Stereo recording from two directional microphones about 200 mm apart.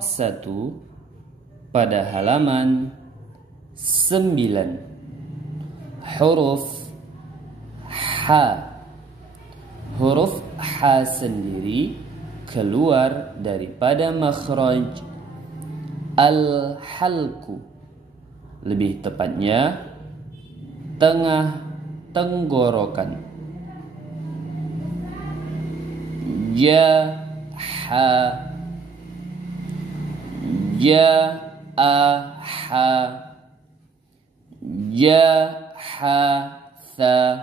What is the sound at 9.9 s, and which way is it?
A man's voice, 25° right (ahead or behind).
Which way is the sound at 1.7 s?
35° right (ahead or behind).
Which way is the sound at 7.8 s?
25° right (ahead or behind).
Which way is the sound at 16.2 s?
25° right (ahead or behind).